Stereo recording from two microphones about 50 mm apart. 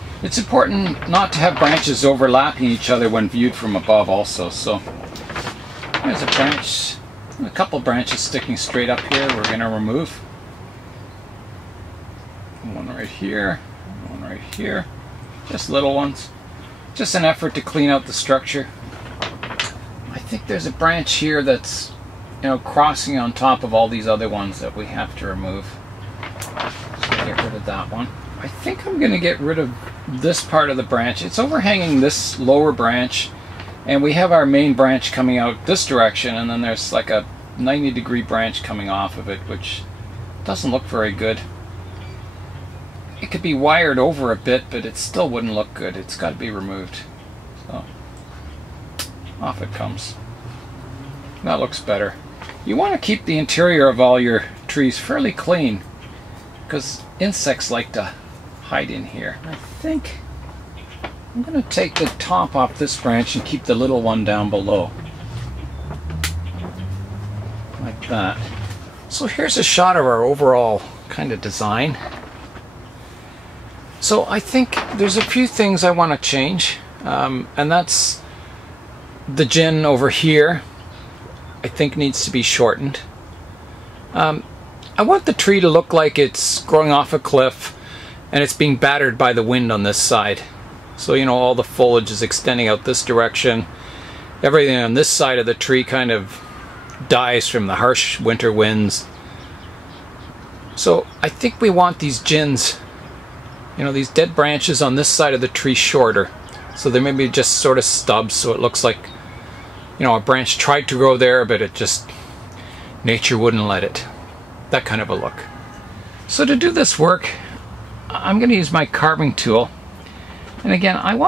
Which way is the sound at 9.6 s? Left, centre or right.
Centre.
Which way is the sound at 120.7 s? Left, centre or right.
Centre.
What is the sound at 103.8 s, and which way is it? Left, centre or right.
Speech, centre.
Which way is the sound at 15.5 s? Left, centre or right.
Centre.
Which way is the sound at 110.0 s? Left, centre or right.
Centre.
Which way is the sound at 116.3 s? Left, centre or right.
Right.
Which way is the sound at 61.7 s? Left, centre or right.
Centre.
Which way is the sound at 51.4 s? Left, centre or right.
Centre.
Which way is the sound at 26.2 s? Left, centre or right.
Centre.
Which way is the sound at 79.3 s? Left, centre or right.
Centre.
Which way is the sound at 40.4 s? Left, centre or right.
Centre.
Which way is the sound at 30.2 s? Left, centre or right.
Centre.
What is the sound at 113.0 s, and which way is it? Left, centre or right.
Speech, centre.